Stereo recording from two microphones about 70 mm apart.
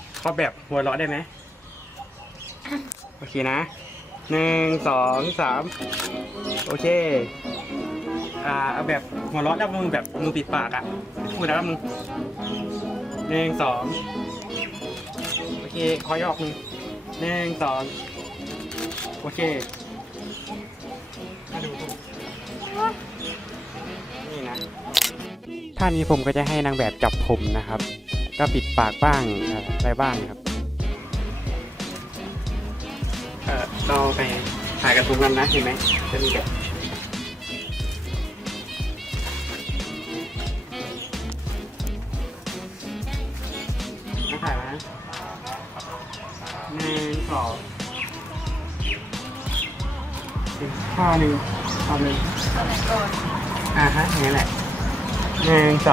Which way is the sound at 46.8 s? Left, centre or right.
Centre.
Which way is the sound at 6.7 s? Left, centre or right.
Centre.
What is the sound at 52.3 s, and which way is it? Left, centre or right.
Speech, centre.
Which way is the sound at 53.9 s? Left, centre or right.
Centre.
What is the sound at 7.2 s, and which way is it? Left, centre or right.
Music, centre.